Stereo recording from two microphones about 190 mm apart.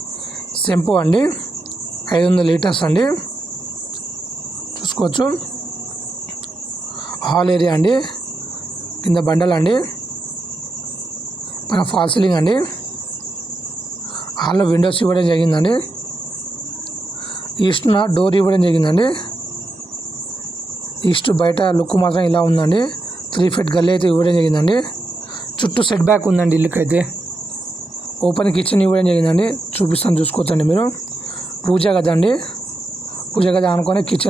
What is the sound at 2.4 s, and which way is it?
Speech, 25° left (ahead or behind).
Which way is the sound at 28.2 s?
5° left (ahead or behind).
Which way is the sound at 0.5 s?
25° left (ahead or behind).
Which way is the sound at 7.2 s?
25° left (ahead or behind).